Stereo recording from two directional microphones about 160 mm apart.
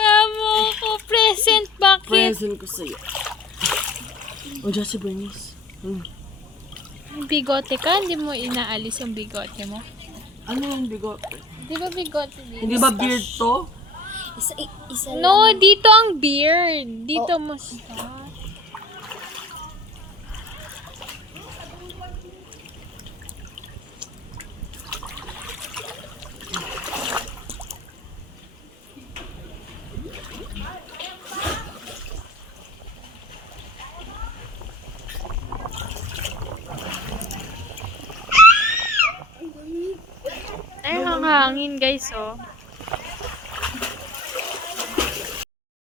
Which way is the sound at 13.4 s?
10° left (ahead or behind).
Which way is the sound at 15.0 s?
15° right (ahead or behind).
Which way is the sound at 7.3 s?
25° right (ahead or behind).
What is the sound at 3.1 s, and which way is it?
Splash, centre (ahead or behind).